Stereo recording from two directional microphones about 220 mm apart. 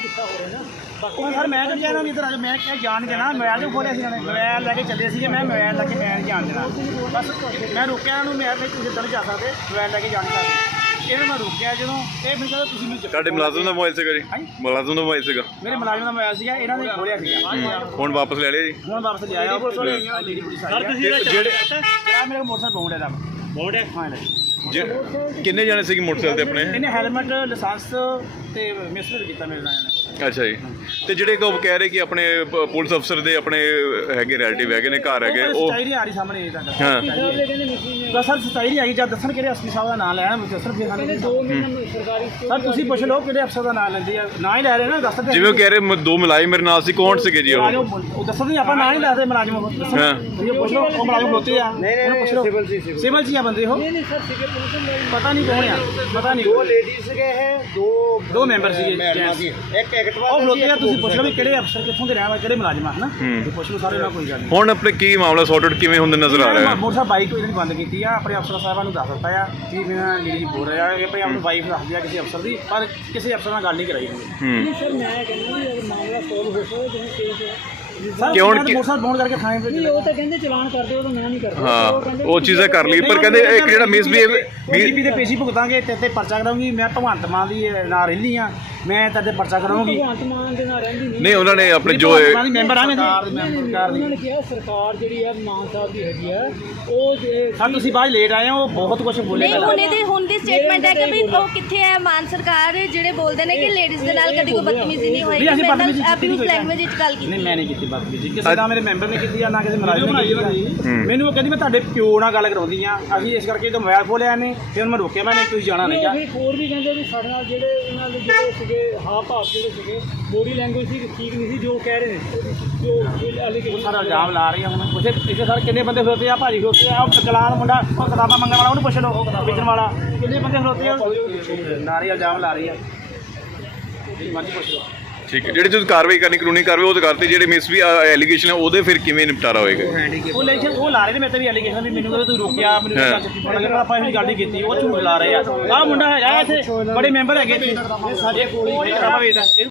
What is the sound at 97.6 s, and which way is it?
Speech, 20° right (ahead or behind).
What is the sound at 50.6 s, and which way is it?
Speech, 15° right (ahead or behind).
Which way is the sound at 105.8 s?
20° left (ahead or behind).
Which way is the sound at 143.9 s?
20° right (ahead or behind).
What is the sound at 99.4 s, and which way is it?
Speech, 20° left (ahead or behind).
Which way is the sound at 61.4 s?
15° right (ahead or behind).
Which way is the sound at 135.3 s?
10° right (ahead or behind).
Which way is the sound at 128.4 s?
15° right (ahead or behind).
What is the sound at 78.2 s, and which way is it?
Speech, 15° right (ahead or behind).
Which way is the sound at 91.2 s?
15° right (ahead or behind).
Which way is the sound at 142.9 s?
10° right (ahead or behind).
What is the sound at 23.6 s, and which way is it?
Speech, 30° right (ahead or behind).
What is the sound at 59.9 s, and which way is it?
Speech, 35° left (ahead or behind).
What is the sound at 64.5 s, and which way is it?
Speech, 15° right (ahead or behind).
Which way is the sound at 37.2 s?
30° left (ahead or behind).